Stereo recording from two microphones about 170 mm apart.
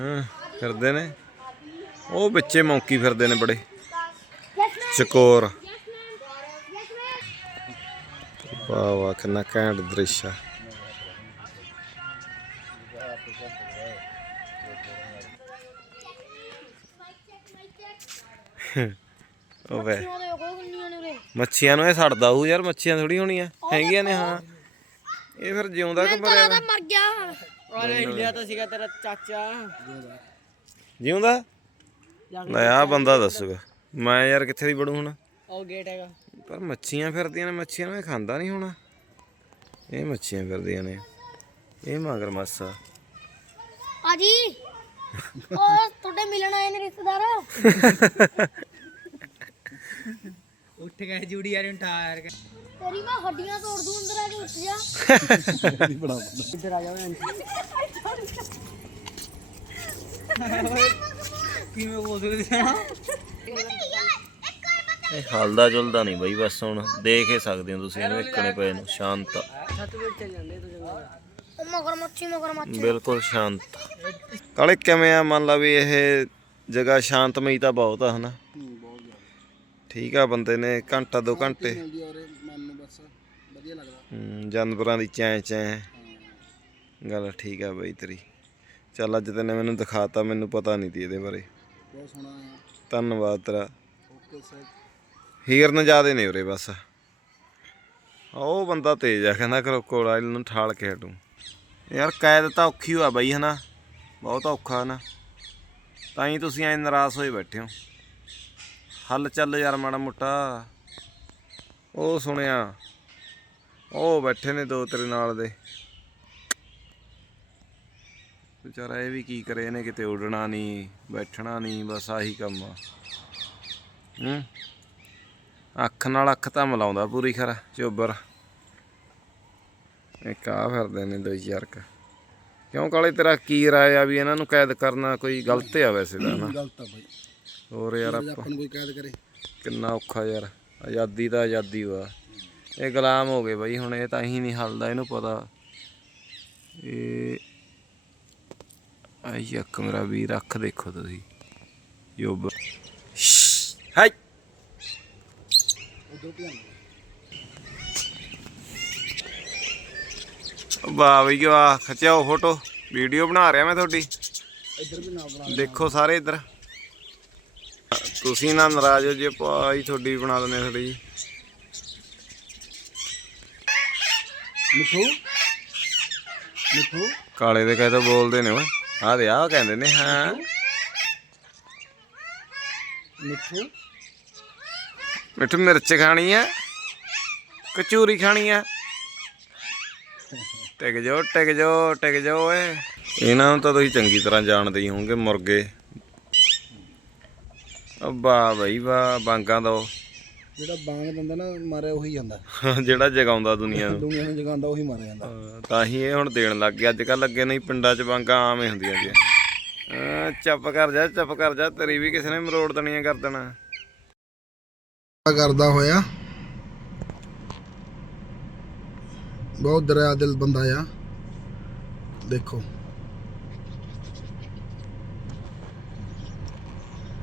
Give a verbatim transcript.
ਫਿਰਦੇ ਨੇ ਉਹ ਵਿੱਚੇ ਮੌਂਕੀ ਫਿਰਦੇ ਨੇ ਬੜੇ ਚਕੋਰ। ਵਾਹ ਵਾਹ ਕਿੰਨਾ ਘੈਂਟ ਦ੍ਰਿਸ਼ ਆ। ਮੱਛੀਆਂ ਨੂੰ ਇਹ ਛੱਡਦਾ ਉਹ ਯਾਰ, ਮੱਛੀਆਂ ਥੋੜੀ ਹੋਣੀਆਂ ਹੈਗੀਆਂ ਨੇ। ਹਾਂ ਇਹ ਫਿਰ ਜਿਉਂਦਾ ਕਿ ਮਰਿਆ? ਮਰ ਗਿਆ। ਹਿੱਲਿਆ ਤਾਂ ਸੀਗਾ ਤੇਰਾ ਚਾਚਾ। ਜਿਉਂਦਾ? ਲੈ ਆ ਬੰਦਾ ਦੱਸੂਗਾ। ਮੈਂ ਯਾਰ ਕਿੱਥੇ ਦੀ ਵੜੂ ਹੁਣ? ਉਹ ਗੇਟ ਹੈਗਾ। ਪਰ ਮੱਛੀਆਂ ਫਿਰਦੀਆਂ ਨੇ, ਮੱਛੀਆਂ ਨੂੰ ਇਹ ਖਾਂਦਾ ਨਹੀਂ ਹੋਣਾ। ਇਹ ਮੱਛੀਆਂ ਫਿਰਦੀਆਂ ਨੇ, ਇਹ ਮਗਰ ਮਾਸਾ ਆ ਜੀ। ਉਹ ਤੁਹਾਡੇ ਮਿਲਣ ਆਏ ਨੇ ਰਿਸ਼ਤੇਦਾਰ। ਉੱਠ ਗਏ ਜੂੜੀ ਯਾਰ ਉਠਾ ਕੇ ਤੇਰੀ ਮੈਂ ਹੱਡੀਆਂ ਤੋੜ ਦੂੰ। ਅੰਦਰ ਆ ਕੇ ਉੱਠ ਜਾ। ਇੱਧਰ ਆ ਜਾ ਕਿਵੇਂ ਬੋਲਦੇ ਜਾਣਾ। ਇਹ ਹਲਦਾ ਜੁਲਦਾ ਨਹੀਂ ਬਈ, ਬਸ ਹੁਣ ਦੇਖ ਹੀ ਸਕਦੇ ਹੋ ਤੁਸੀਂ ਇਹਨੂੰ ਇੱਕਣੇ ਪਏ ਨੂੰ। ਸ਼ਾਂਤ ਬਿਲਕੁਲ ਸ਼ਾਂਤ। ਕਾਲੇ ਕਿਵੇਂ ਆ? ਮੰਨ ਲਾ ਵੀ ਇਹ ਜਗ੍ਹਾ ਸ਼ਾਂਤਮਈ ਤਾਂ ਬਹੁਤ ਆ ਹਨਾ। ਠੀਕ ਆ, ਬੰਦੇ ਨੇ ਘੰਟਾ ਦੋ ਘੰਟੇ ਜਾਨਵਰਾਂ ਦੀ ਚੈਂ ਚੈਂ ਗੱਲ ਠੀਕ ਆ ਬਈ ਤੇਰੀ। ਚੱਲ ਅੱਜ ਤੈਨੇ ਮੈਨੂੰ ਦਿਖਾਤਾ, ਮੈਨੂੰ ਪਤਾ ਨਹੀਂ ਤੀ ਇਹਦੇ ਬਾਰੇ। ਧੰਨਵਾਦ ਤੇਰਾ। ਹੀਰਨ ਜ਼ਿਆਦੇ ਨੇ ਉਰੇ ਬਸ। ਉਹ ਬੰਦਾ ਤੇਜ਼ ਆ, ਕਹਿੰਦਾ ਕਰੋਕੋੜਾ ਇਹਨੂੰ ਠਾਲ ਕੇ ਹਟੂ। ਯਾਰ ਕੈਦ ਤਾਂ ਔਖੀ ਹੋਆ ਬਈ ਹਨਾ, ਬਹੁਤ ਔਖਾ ਨਾ। ਤਾਂ ਹੀ ਤੁਸੀਂ ਐਂ ਨਾਰਾਜ਼ ਹੋਏ ਬੈਠੇ ਹੋ। ਹੱਲ ਚੱਲ ਯਾਰ ਮਾੜਾ ਮੋਟਾ। ਉਹ ਸੁਣਿਆ ਉਹ ਬੈਠੇ ਨੇ ਦੋ ਤੇਰੇ ਨਾਲ ਦੇ। ਵਿਚਾਰਾ ਇਹ ਵੀ ਕੀ ਕਰੇ, ਇਹਨੇ ਕਿਤੇ ਉੱਡਣਾ ਨਹੀਂ ਬੈਠਣਾ ਨਹੀਂ, ਬਸ ਆਹੀ ਕੰਮ ਆ। ਹੂੰ ਅੱਖ ਨਾਲ ਅੱਖ ਤਾਂ ਮਿਲਾਉਂਦਾ ਪੂਰੀ ਖਰਾ ਚੋਬਰ। ਇੱਕ ਆ ਫਿਰਦੇ ਨੇ ਦੋ ਚਾਰ ਕ। ਕਿਉਂ ਕਾਲੇ ਤੇਰਾ ਕੀ ਰਾਏ ਆ ਵੀ ਇਹਨਾਂ ਨੂੰ ਕੈਦ ਕਰਨਾ ਕੋਈ ਗਲਤ ਆ ਵੈਸੇ ਤਾਂ ਨਾ? ਗਲਤ ਆ ਬਾਈ। ਹੋਰ ਯਾਰ ਆਪਾਂ ਕੋਈ ਕੈਦ ਕਰੇ ਕਿੰਨਾ ਔਖਾ ਯਾਰ। ਆਜ਼ਾਦੀ ਤਾਂ ਆਜ਼ਾਦੀ ਵਾ। ਇਹ ਗੁਲਾਮ ਹੋ ਗਏ ਬਾਈ ਹੁਣ। ਇਹ ਤਾਂ ਹੀ ਨਹੀਂ ਹੱਲਦਾ, ਇਹਨੂੰ ਪਤਾ। ਇਹ ਆਈ ਇੱਕ ਮੇਰਾ ਵੀਰ ਅੱਖ ਦੇਖੋ ਤੁਸੀਂ ਯੋਬ। ਹਾਈ ਵਾਹ ਬਈ ਵਾਹ। ਖਿਚਾਓ ਫੋਟੋ, ਵੀਡੀਓ ਬਣਾ ਰਿਹਾ ਮੈਂ ਤੁਹਾਡੀ। ਦੇਖੋ ਸਾਰੇ ਇੱਧਰ। ਤੁਸੀਂ ਨਾ ਨਾਰਾਜ਼ ਹੋ ਜੇ ਭਾਈ, ਤੁਹਾਡੀ ਬਣਾ ਦਿੰਦੇ ਥੋੜੀ ਜੀ। ਮਿੱਠੂ ਮਿੱਠੂ ਕਾਲੇ ਦੇ ਕਹੇ ਤਾਂ ਬੋਲਦੇ ਨੇ ਓਏ। ਆਹ ਦੇ ਆਹ ਕਹਿੰਦੇ ਨੇ ਹਾਂ ਮਿੱਠੂ। ਮਿੱਠੂ ਮਿਰਚ ਖਾਣੀ ਆ, ਕਚੂਰੀ ਖਾਣੀ ਆ। ਟਿਕ ਜਾਓ ਟਿਕ ਜਾਓ ਟਿਕ ਜਾਓ ਓਏ। ਇਹਨਾਂ ਨੂੰ ਤਾਂ ਤੁਸੀਂ ਚੰਗੀ ਤਰ੍ਹਾਂ ਜਾਣਦੇ ਹੀ ਹੋਵੋਗੇ। ਮੁਰਗੇ ਵਾਹ ਬਈ ਵਾਹ। ਬਾਂਗਾਂ ਦਾ ਜਿਹੜਾ ਬਾਂਗ ਦਿੰਦਾ ਨਾ ਮਾਰਿਆ ਉਹੀ ਜਾਂਦਾ। ਜਿਹੜਾ ਜਗਾਉਂਦਾ ਦੁਨੀਆ ਨੂੰ ਦੁਨੀਆ ਨੂੰ ਜਗਾਉਂਦਾ ਉਹੀ ਮਾਰਿਆ ਜਾਂਦਾ। ਤਾਂ ਹੀ ਇਹ ਹੁਣ ਦੇਣ ਲੱਗ ਗਏ ਅੱਜ ਕੱਲ੍ਹ। ਅੱਗੇ ਨਹੀਂ ਪਿੰਡਾਂ 'ਚ ਬਾਂਗਾਂ ਆਮ ਹੀ ਹੁੰਦੀਆਂ ਜੀ। ਚੁੱਪ ਕਰ ਜਾ ਚੁੱਪ ਕਰ ਜਾ, ਤੇਰੀ ਵੀ ਕਿਸੇ ਨੇ ਮਰੋੜ ਦੇਣੀਆਂ ਕਰ ਦੇਣਾ। ਕਰਦਾ ਹੋਇਆ ਬਹੁਤ ਦਰਿਆ ਦਿਲ ਬੰਦਾ ਆ। ਦੇਖੋ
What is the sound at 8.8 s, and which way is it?
Speech, 25° right (ahead or behind).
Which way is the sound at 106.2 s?
5° left (ahead or behind).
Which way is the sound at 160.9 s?
Centre (ahead or behind).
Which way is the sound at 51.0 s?
90° left.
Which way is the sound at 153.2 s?
Centre (ahead or behind).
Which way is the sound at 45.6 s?
80° left.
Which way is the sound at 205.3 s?
Centre (ahead or behind).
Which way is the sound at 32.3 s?
15° left (ahead or behind).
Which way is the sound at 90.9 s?
Centre (ahead or behind).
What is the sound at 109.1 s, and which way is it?
Speech, 5° left (ahead or behind).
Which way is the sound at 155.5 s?
90° left.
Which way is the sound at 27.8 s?
45° left (ahead or behind).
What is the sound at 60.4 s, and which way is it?
Speech, 60° left (ahead or behind).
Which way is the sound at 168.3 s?
Centre (ahead or behind).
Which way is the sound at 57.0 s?
10° left (ahead or behind).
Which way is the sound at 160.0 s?
30° right (ahead or behind).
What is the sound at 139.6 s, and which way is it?
Speech, centre (ahead or behind).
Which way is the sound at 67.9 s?
70° left (ahead or behind).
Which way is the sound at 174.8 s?
50° right (ahead or behind).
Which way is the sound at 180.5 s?
90° left.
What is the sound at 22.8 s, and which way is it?
Speech, 5° right (ahead or behind).